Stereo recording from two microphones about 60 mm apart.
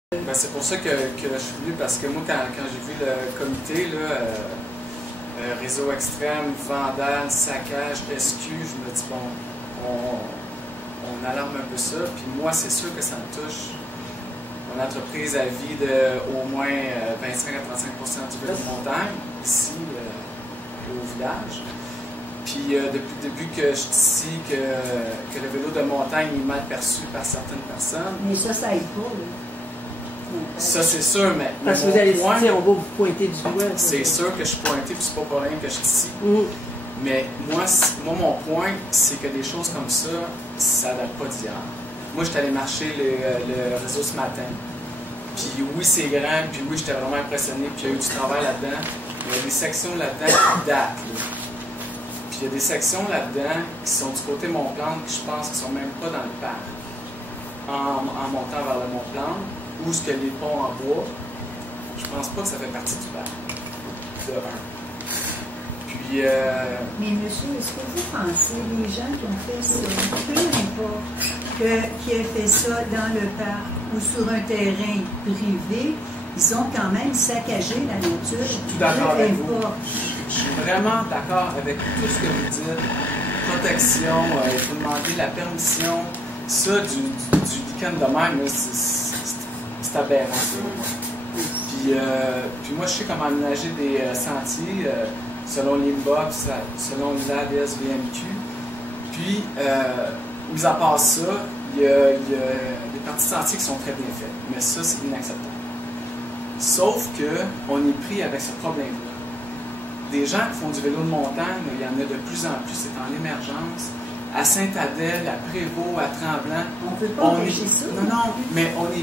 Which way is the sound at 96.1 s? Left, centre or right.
Centre.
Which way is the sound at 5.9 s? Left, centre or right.
Centre.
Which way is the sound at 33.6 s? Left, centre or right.
Centre.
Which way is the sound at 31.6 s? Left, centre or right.
Left.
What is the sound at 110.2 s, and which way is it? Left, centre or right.
Speech, centre.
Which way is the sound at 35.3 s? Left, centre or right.
Left.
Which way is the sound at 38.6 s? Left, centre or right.
Centre.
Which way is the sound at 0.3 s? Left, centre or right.
Centre.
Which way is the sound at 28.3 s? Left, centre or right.
Right.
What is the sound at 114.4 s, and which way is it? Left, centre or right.
Speech, centre.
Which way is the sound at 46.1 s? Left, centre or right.
Centre.